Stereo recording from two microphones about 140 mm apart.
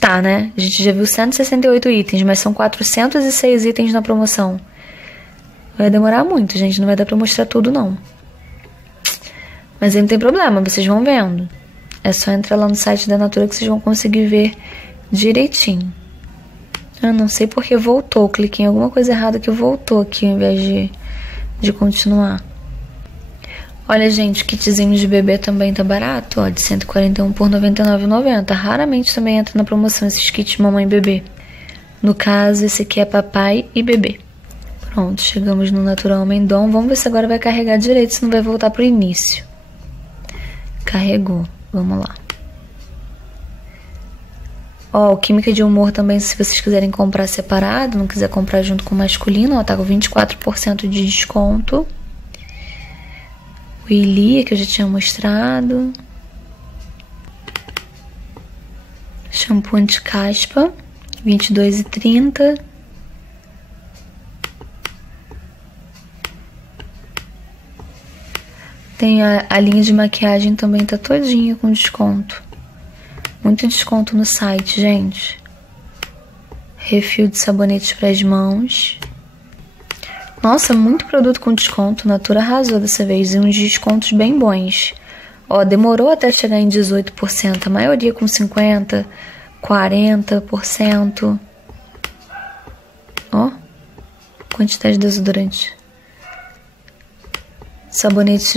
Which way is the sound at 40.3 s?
10° right (ahead or behind).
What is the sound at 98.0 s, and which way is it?
Speech, 20° right (ahead or behind).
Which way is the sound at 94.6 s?
15° right (ahead or behind).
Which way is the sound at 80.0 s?
15° right (ahead or behind).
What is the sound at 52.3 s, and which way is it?
Neigh, 15° right (ahead or behind).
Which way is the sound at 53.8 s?
15° right (ahead or behind).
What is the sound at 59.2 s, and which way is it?
Speech, 15° right (ahead or behind).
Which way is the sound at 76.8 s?
15° right (ahead or behind).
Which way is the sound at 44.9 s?
15° right (ahead or behind).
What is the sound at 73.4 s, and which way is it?
Speech, 15° right (ahead or behind).